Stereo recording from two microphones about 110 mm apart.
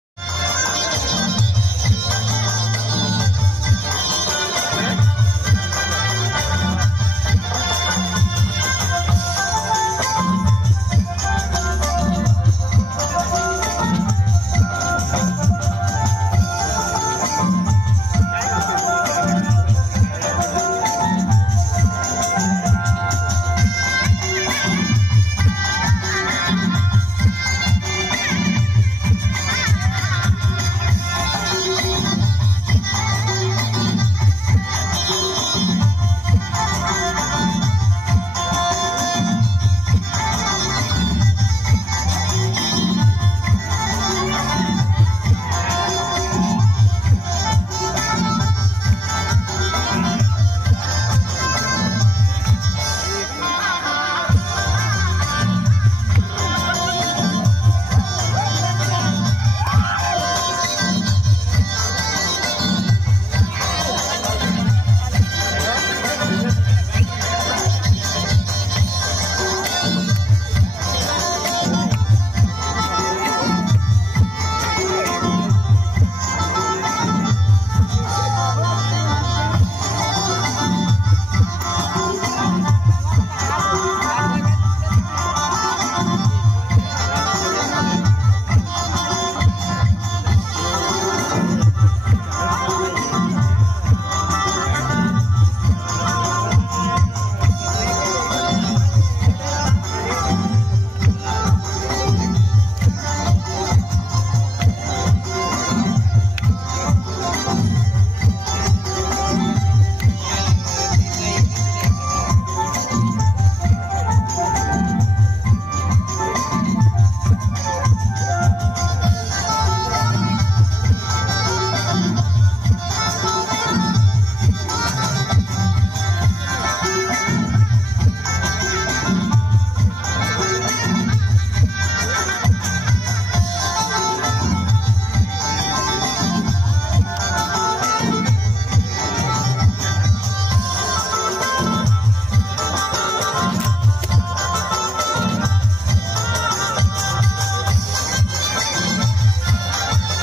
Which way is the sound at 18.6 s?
65° left (ahead or behind).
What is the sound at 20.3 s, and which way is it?
Music, 45° left (ahead or behind).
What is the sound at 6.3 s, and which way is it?
Music, 15° left (ahead or behind).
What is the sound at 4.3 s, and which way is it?
Music, 15° left (ahead or behind).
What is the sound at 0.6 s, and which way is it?
Music, 10° left (ahead or behind).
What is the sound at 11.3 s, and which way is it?
Music, 5° right (ahead or behind).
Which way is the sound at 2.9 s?
20° right (ahead or behind).